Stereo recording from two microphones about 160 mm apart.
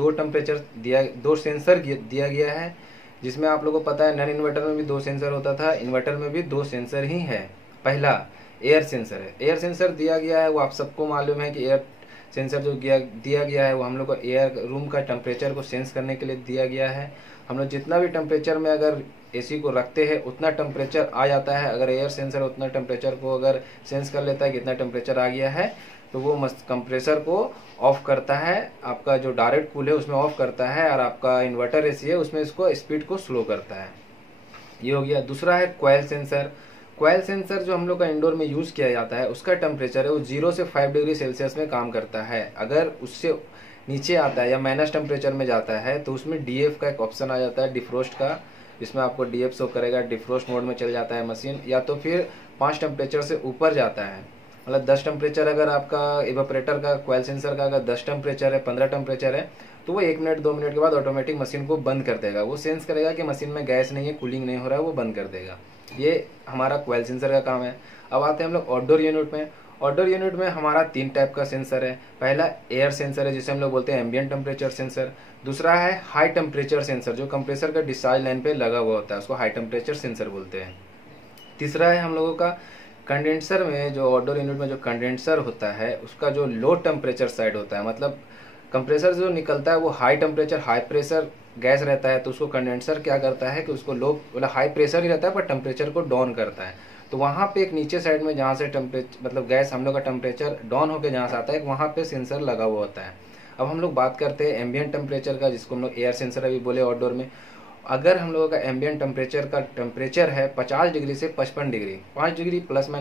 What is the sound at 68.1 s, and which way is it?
A man's voice, 10° left (ahead or behind).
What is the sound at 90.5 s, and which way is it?
Speech, 10° left (ahead or behind).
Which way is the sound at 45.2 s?
10° left (ahead or behind).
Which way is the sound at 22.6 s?
10° left (ahead or behind).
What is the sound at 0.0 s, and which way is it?
A man's voice, 10° left (ahead or behind).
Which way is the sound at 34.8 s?
10° left (ahead or behind).